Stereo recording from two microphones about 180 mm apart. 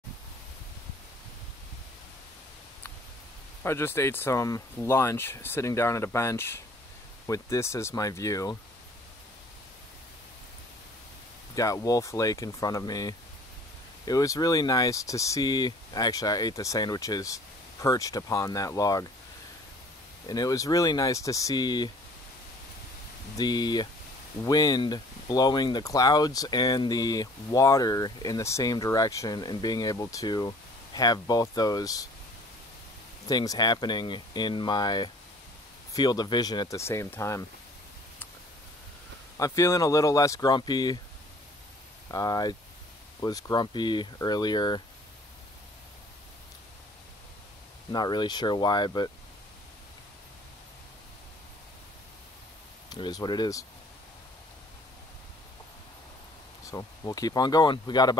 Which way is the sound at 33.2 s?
20° left (ahead or behind).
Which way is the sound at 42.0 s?
20° left (ahead or behind).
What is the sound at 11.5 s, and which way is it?
Speech, 20° left (ahead or behind).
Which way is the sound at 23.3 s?
20° left (ahead or behind).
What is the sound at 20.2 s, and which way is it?
Speech, 20° left (ahead or behind).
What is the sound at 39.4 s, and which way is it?
Speech, 15° left (ahead or behind).